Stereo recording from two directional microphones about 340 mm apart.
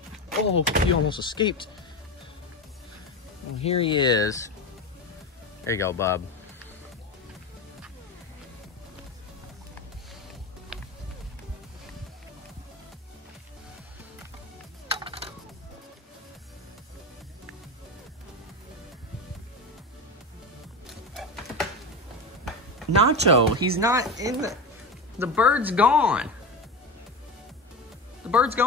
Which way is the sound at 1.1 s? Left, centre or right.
Centre.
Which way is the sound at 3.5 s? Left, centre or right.
Centre.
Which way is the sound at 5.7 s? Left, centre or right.
Centre.